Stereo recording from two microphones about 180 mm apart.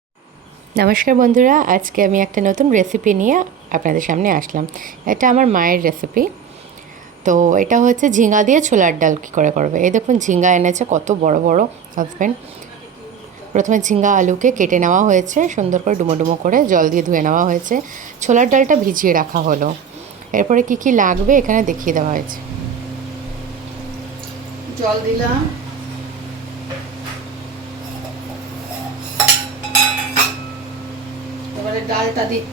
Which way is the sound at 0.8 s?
55° right (ahead or behind).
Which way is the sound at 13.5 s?
45° right (ahead or behind).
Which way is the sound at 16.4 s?
45° right (ahead or behind).